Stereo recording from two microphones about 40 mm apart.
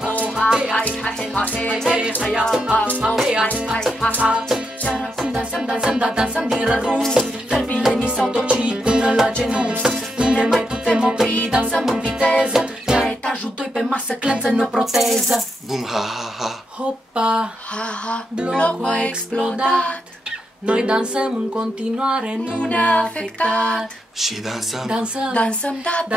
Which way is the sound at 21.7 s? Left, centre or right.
Right.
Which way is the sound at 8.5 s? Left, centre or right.
Right.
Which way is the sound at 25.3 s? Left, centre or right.
Left.